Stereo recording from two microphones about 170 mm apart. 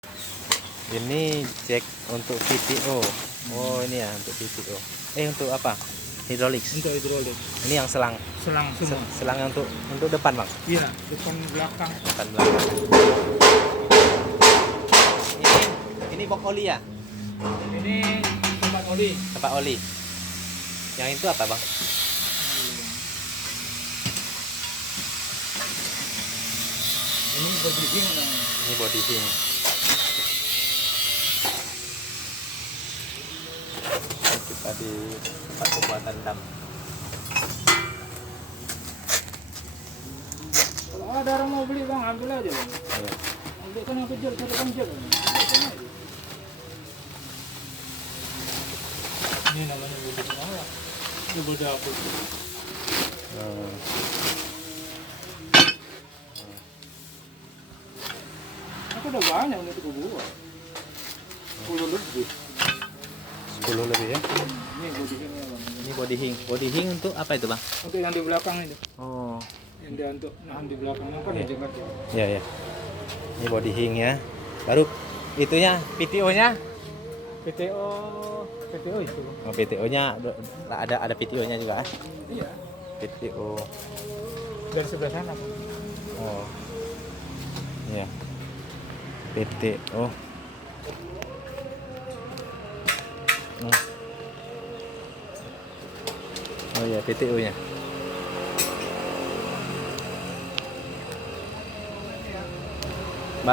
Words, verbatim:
Ini cek untuk V T O. Oh ini ya untuk V T O. Eh untuk apa? Hidrolik. Untuk hidrolik. Ini yang selang. Selang semua. Selang untuk untuk depan bang. Iya depan belakang. Depan belakang. Ini ini box oli ya? Ini tempat oli. Tempat oli. Yang itu apa bang? Ini body ring namanya. Ini body ring. Kita di tempat pembuatan dam. Kalau ada orang mau beli bang, ambil aja bang. Iya. Ambil kan yang kecil, satu kecil. Ini namanya bodi penolak. Ini bodi apa? Hmm. Aku udah banyak untuk gua. sepuluh lebih. sepuluh lebih ya. Ini body hingnya bang. Ini body hing. Body hing untuk apa itu bang? Untuk yang di belakang itu. Oh. Yang dia untuk nahan di belakang kan ya jangan. Iya ya. Ini body hing ya. Baru itunya P T O-nya? P T O P T O itu bang. Oh P T O-nya ada ada P T O-nya juga. Iya. P T O. Dari sebelah sana bang. Oh. Iya. P T O. Oh, oh ya P T O-nya.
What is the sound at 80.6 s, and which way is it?
Speech, 15° left (ahead or behind).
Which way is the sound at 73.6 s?
45° left (ahead or behind).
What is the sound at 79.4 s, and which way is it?
Speech, 40° left (ahead or behind).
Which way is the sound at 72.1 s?
40° left (ahead or behind).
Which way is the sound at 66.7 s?
30° left (ahead or behind).